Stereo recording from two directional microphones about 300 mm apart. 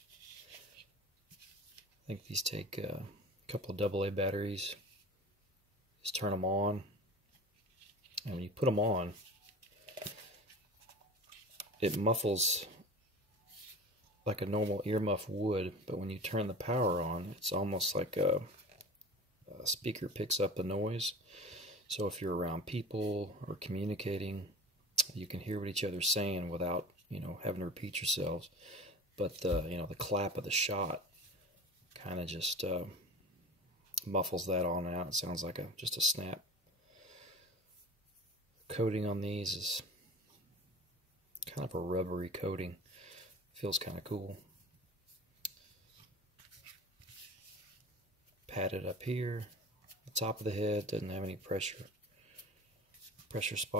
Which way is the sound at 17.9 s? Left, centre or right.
Right.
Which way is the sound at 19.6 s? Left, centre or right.
Right.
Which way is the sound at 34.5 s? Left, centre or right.
Right.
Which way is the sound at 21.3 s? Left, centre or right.
Right.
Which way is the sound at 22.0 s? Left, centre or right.
Right.